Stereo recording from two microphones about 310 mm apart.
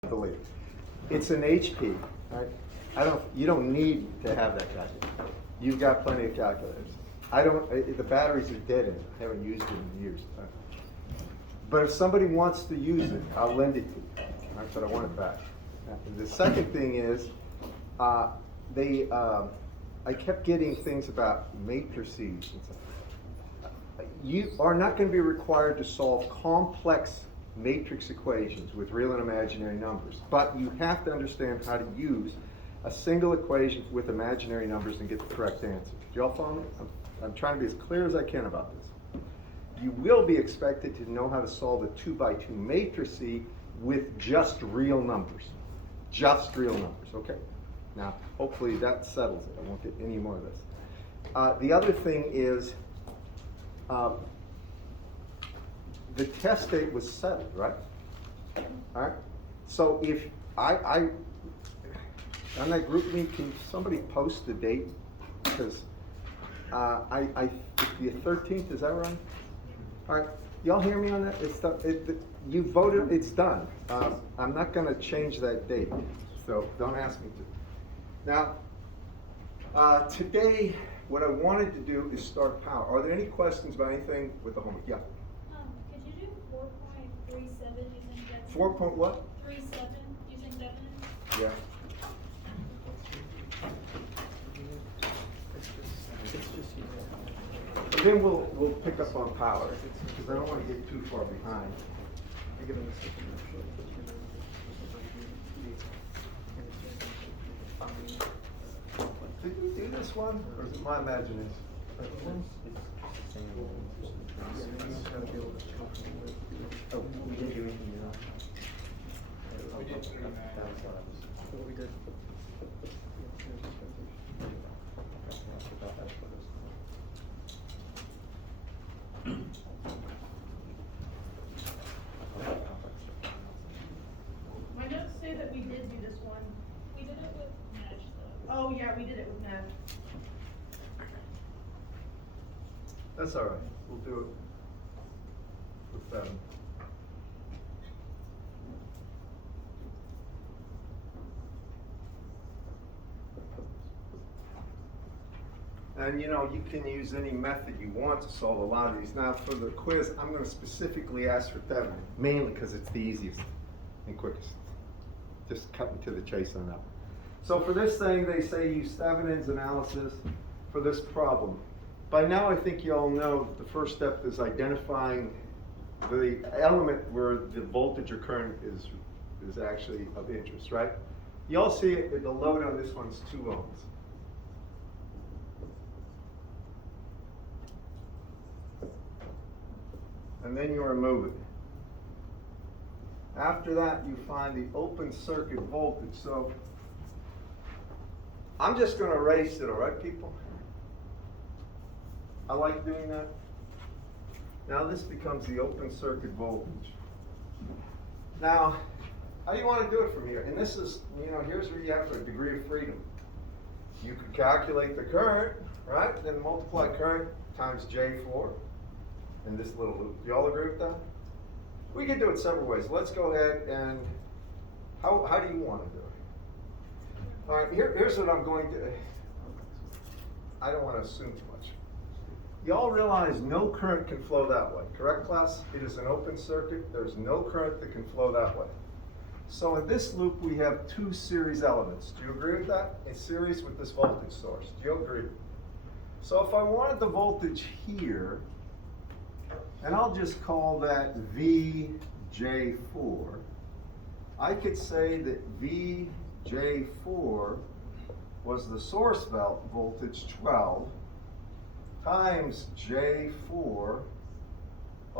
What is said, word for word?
I believe. It's an H P. Right? I don't. You don't need to have that calculator. You've got plenty of calculators. I don't. The batteries are dead in it. I haven't used it in years. But if somebody wants to use it, I'll lend it to you. Right? But I want it back. The second thing is, uh, they. Uh, I kept getting things about matrices and stuff. You are not going to be required to solve complex matrix equations with real and imaginary numbers, but you have to understand how to use a single equation with imaginary numbers and get the correct answer. Do y'all follow me? I'm, I'm trying to be as clear as I can about this. You will be expected to know how to solve a two by two matrix with just real numbers. Just real numbers, okay? Now, hopefully that settles it. I won't get any more of this. Uh, the other thing is, uh, the test date was settled, right? All right. So if I, I on that group meet, can somebody post the date? Because uh, I, I, the thirteenth, is that right? All right. Y'all hear me on that? It's the, it, the, you voted. It's done. Uh, I'm not going to change that date, so don't ask me to. Now, uh, today, what I wanted to do is start power. Are there any questions about anything with the homework? Yeah. Um, could you do four point three seven using Devin? Four point what? Three seven using Devin. Yeah. And then we'll we'll pick up on power because I don't want to get too far behind. Did we do this one, or is it my imagination? Oh, we didn't do anything, you know. We did. What we did. My notes say that we did do this one. We did it with Madge, though. Oh, yeah, we did it with Madge. That's all right. We'll do it with them. And you know, you can use any method you want to solve a lot of these. Now for the quiz, I'm going to specifically ask for Devin, mainly because it's the easiest and quickest. Just cutting to the chase on that. So for this thing, they say use Thevenin's analysis for this problem. By now, I think you all know the first step is identifying the element where the voltage or current is, is actually of interest, right? You all see it, the load on this one's two ohms. And then you remove it. After that, you find the open circuit voltage. So I'm just going to erase it, all right, people? I like doing that. Now this becomes the open circuit voltage. Now, how do you want to do it from here? And this is, you know, here's where you have a degree of freedom. You could calculate the current, right? Then multiply current times J four in this little loop. Do you all agree with that? We can do it several ways. Let's go ahead and, how, how do you want to do it? All right, here, here's what I'm going to, I don't want to assume too much. You all realize no current can flow that way, correct, class? It is an open circuit. There's no current that can flow that way. So in this loop, we have two series elements. Do you agree with that? In series with this voltage source. Do you agree? So if I wanted the voltage here, and I'll just call that V J four, I could say that V J four was the source voltage twelve times J four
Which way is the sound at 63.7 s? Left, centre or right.
Centre.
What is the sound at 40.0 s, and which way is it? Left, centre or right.
Speech, centre.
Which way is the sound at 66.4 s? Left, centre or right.
Centre.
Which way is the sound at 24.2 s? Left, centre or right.
Centre.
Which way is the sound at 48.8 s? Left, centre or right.
Centre.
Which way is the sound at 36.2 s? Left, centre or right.
Centre.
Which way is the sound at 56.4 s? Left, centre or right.
Centre.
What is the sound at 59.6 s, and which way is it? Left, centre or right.
Speech, centre.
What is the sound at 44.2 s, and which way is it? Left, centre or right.
Speech, centre.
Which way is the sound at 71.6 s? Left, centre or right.
Centre.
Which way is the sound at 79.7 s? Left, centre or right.
Centre.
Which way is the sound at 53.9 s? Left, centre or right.
Centre.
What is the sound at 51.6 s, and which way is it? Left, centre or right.
Speech, centre.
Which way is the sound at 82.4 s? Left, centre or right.
Right.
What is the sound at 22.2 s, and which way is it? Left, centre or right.
Speech, centre.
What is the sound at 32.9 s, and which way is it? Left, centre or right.
Speech, centre.